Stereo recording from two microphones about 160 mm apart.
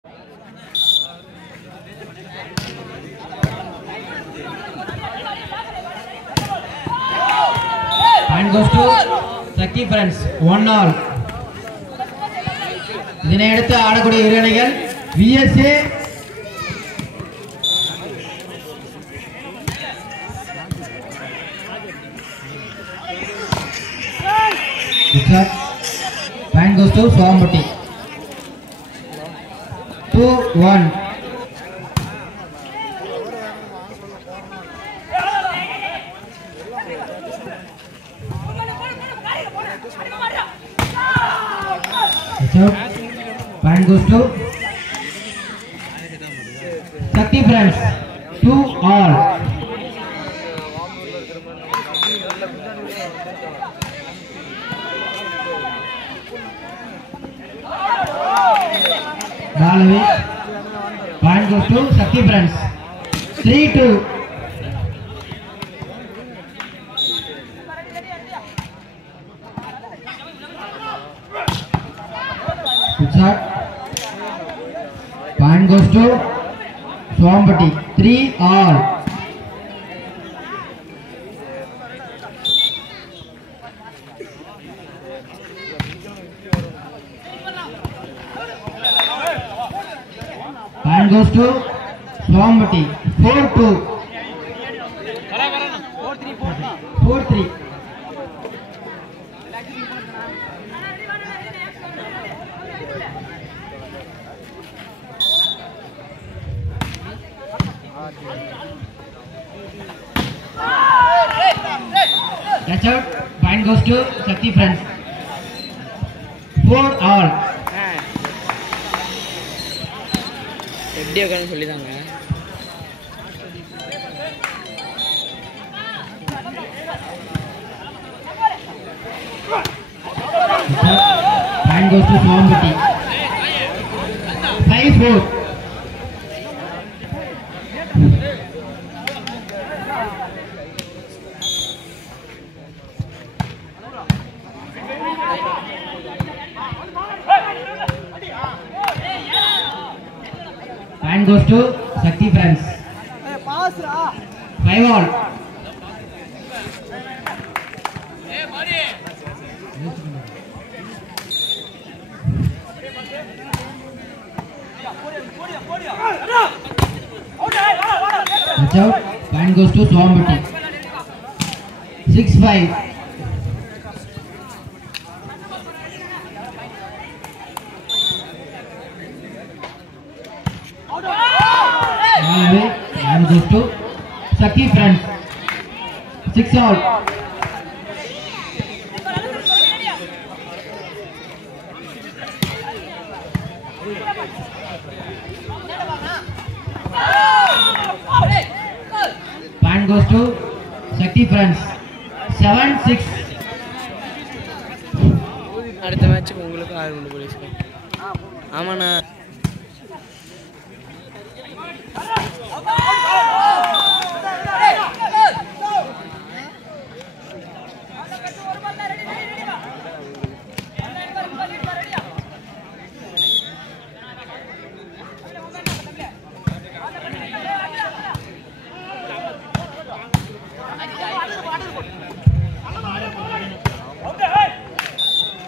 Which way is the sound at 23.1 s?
35° right (ahead or behind).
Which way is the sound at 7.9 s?
25° right (ahead or behind).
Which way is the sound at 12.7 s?
85° right.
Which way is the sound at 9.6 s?
90° right.